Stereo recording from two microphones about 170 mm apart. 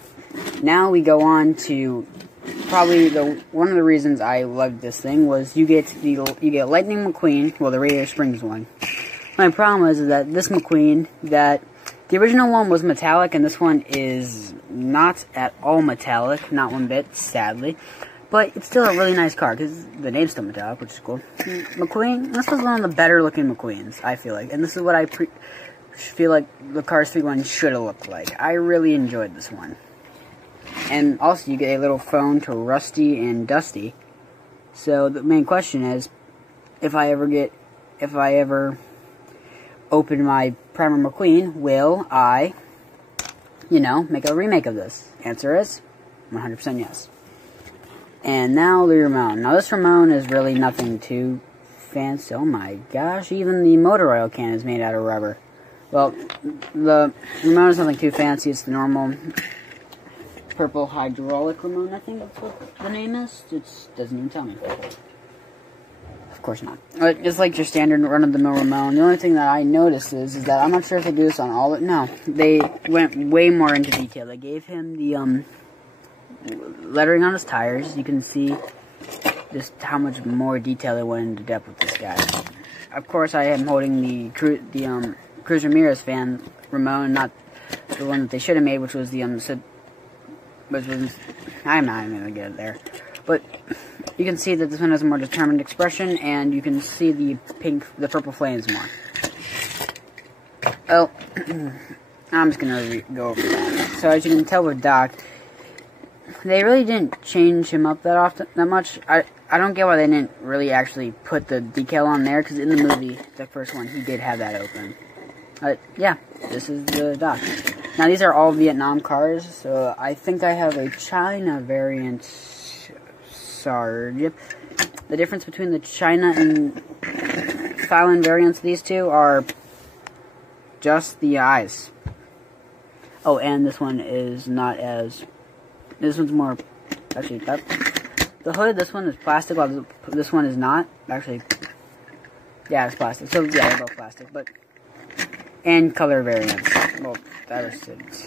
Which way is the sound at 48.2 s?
15° left (ahead or behind).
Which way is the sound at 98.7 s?
20° left (ahead or behind).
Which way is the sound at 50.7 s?
Centre (ahead or behind).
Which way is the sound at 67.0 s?
5° left (ahead or behind).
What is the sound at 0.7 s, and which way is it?
Speech, 10° left (ahead or behind).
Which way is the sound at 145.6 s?
10° left (ahead or behind).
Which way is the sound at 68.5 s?
15° left (ahead or behind).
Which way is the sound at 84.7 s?
Centre (ahead or behind).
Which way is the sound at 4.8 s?
10° left (ahead or behind).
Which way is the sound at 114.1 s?
5° left (ahead or behind).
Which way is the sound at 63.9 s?
30° left (ahead or behind).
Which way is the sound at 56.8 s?
15° left (ahead or behind).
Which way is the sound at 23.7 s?
15° left (ahead or behind).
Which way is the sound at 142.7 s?
10° left (ahead or behind).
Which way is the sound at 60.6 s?
35° left (ahead or behind).